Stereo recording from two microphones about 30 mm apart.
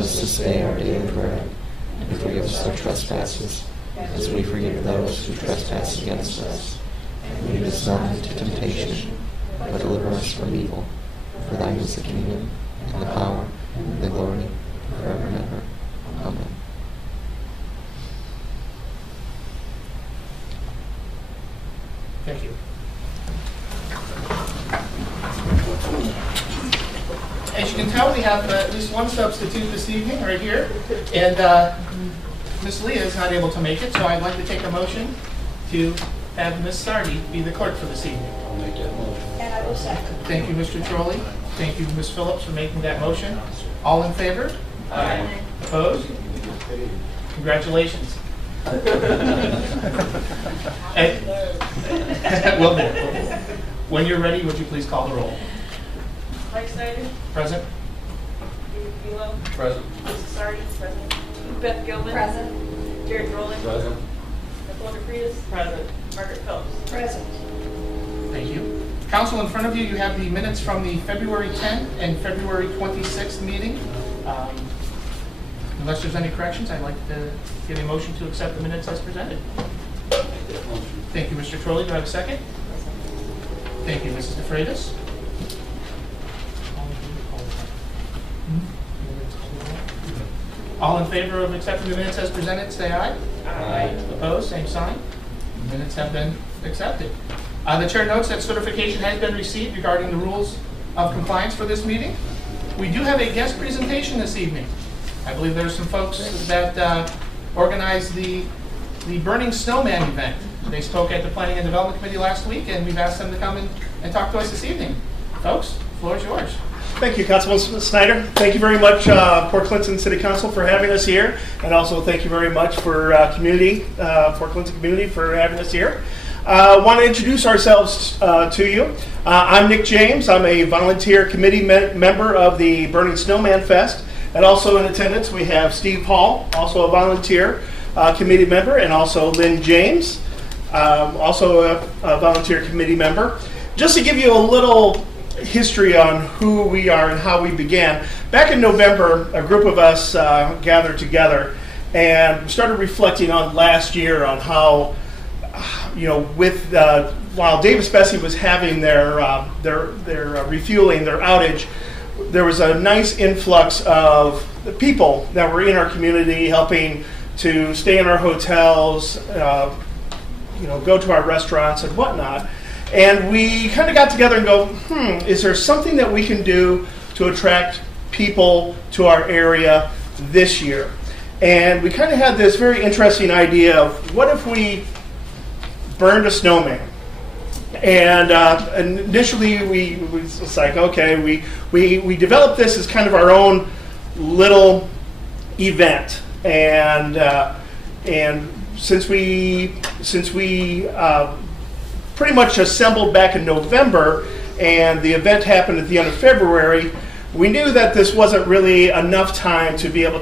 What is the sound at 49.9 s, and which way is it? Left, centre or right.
A man's voice, centre.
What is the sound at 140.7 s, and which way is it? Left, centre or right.
Speech, left.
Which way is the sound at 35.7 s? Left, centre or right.
Centre.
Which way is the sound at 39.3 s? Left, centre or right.
Centre.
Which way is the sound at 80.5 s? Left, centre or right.
Centre.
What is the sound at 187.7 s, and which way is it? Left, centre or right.
A man's voice, left.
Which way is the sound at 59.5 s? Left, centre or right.
Centre.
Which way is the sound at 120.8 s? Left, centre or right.
Left.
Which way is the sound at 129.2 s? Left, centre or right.
Left.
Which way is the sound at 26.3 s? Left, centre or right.
Centre.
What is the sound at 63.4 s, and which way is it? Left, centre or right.
Speech, centre.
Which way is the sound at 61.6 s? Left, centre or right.
Centre.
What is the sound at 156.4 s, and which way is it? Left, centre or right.
A man's voice, left.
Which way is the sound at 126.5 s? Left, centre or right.
Left.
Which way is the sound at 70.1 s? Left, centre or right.
Centre.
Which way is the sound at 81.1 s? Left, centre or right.
Centre.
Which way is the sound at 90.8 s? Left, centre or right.
Centre.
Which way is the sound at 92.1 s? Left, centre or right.
Centre.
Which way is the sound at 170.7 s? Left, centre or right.
Left.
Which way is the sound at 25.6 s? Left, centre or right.
Centre.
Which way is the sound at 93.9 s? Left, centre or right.
Centre.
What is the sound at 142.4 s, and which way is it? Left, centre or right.
Speech, centre.